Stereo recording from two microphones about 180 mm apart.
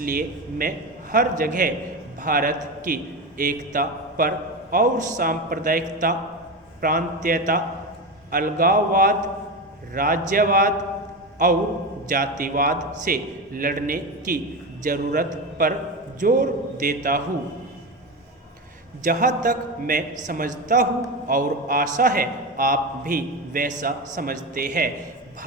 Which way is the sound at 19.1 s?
45° right (ahead or behind).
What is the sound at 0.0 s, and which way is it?
A man's voice, 50° right (ahead or behind).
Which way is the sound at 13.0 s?
50° right (ahead or behind).